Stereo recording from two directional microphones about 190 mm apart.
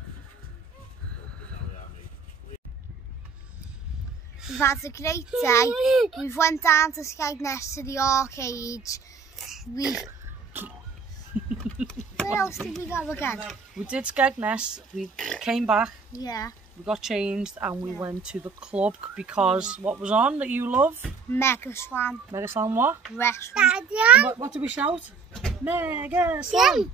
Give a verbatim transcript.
We've had a great day. We've went down to Skegness to the arcades. We. Where else did we go again? We did Skegness. We came back. Yeah. We got changed and we yeah. went to the club because yeah. what was on that you love? Mega Slam. Mega Slam what? Wrestling. What, what did we shout? Mega Slam. Yeah.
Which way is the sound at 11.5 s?
5° left (ahead or behind).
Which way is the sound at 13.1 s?
10° left (ahead or behind).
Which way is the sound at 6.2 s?
15° left (ahead or behind).